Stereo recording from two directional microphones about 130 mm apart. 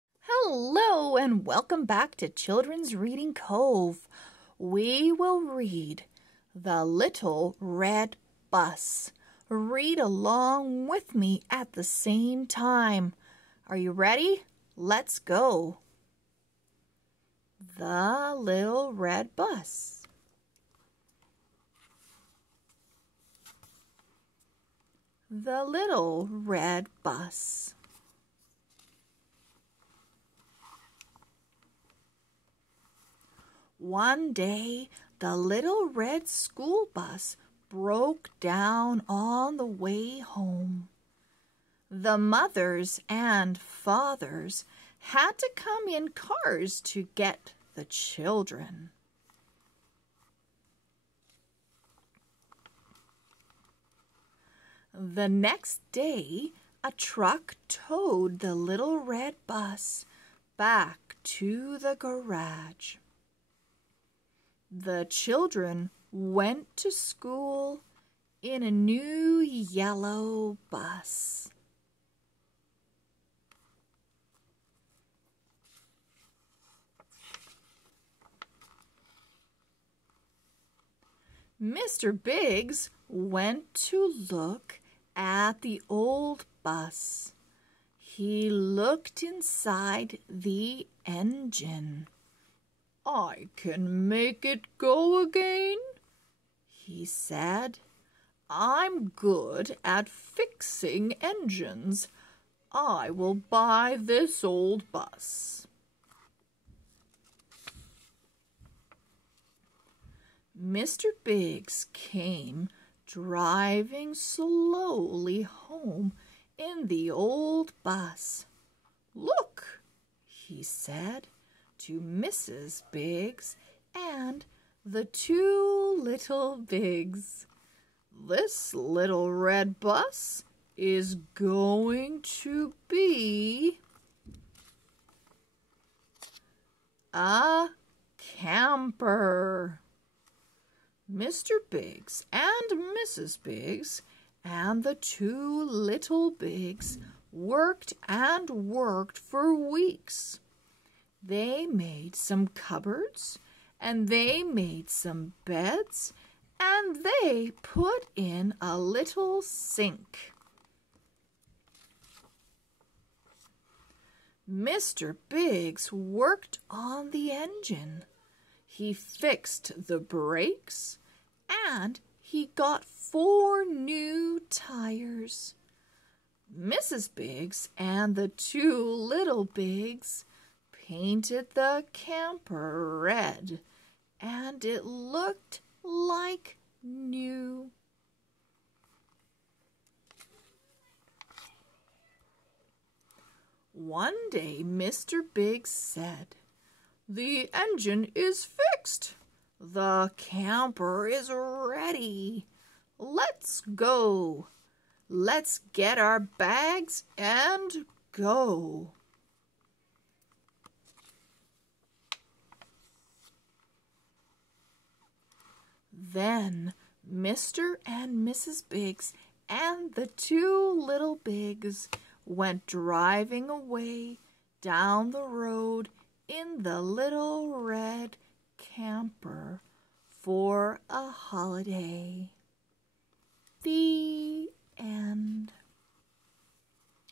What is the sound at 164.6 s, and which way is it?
Speech, 25° right (ahead or behind).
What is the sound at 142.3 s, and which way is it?
Speech, 25° right (ahead or behind).